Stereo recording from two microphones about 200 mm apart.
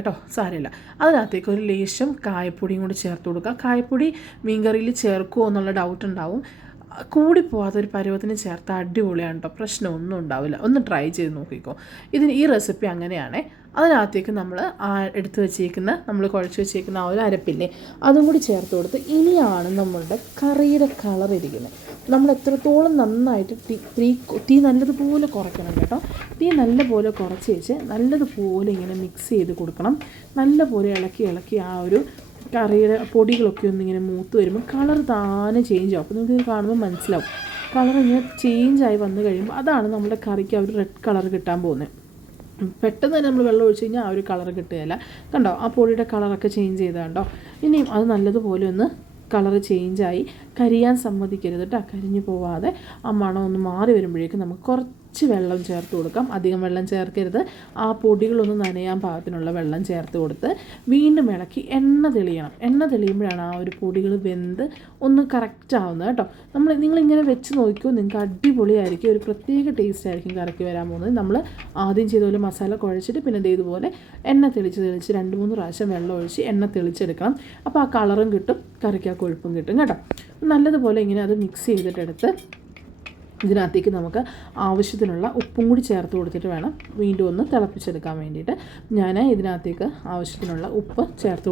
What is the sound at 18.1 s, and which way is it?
A woman's voice, 25° left (ahead or behind).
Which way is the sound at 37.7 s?
15° left (ahead or behind).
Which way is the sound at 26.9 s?
5° left (ahead or behind).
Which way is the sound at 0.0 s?
5° right (ahead or behind).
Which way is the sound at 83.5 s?
Centre (ahead or behind).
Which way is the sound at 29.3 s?
5° left (ahead or behind).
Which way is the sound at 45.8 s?
Centre (ahead or behind).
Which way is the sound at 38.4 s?
Centre (ahead or behind).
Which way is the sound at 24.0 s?
Centre (ahead or behind).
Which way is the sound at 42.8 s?
5° left (ahead or behind).